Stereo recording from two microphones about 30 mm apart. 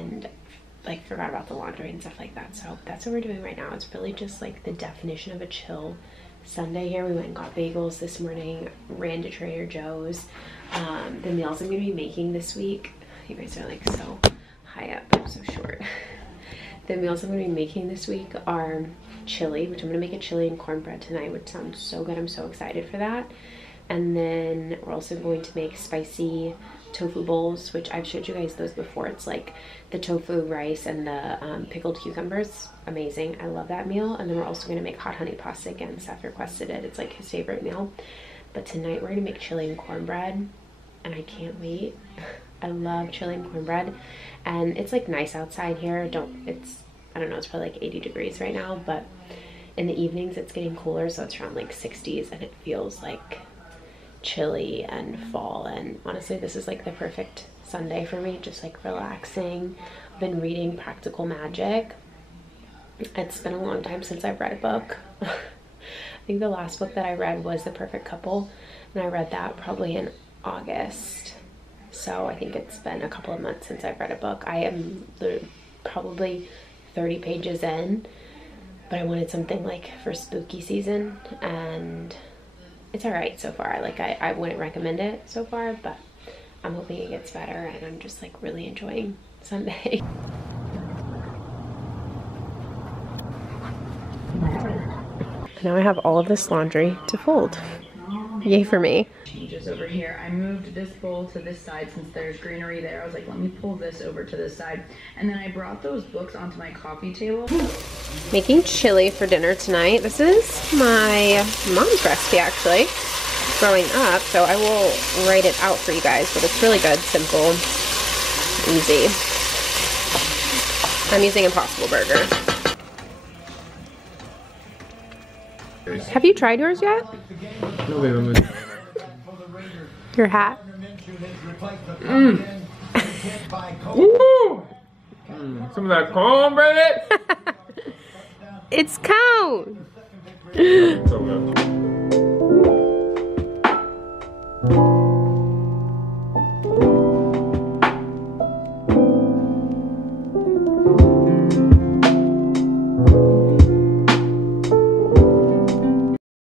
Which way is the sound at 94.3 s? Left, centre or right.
Centre.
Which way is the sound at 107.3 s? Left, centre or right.
Centre.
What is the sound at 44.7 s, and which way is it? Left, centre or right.
Speech, centre.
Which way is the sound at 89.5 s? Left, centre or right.
Centre.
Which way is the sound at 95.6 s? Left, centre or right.
Centre.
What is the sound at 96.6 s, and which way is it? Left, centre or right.
Speech, right.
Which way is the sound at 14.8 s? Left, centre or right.
Centre.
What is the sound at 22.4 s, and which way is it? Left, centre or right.
A woman's voice, centre.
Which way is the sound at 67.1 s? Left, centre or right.
Centre.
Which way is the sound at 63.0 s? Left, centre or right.
Centre.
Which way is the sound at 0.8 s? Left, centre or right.
Centre.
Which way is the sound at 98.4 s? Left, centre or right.
Right.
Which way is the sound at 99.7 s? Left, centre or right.
Centre.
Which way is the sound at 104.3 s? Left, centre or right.
Centre.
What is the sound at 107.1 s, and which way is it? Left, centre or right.
Speech, centre.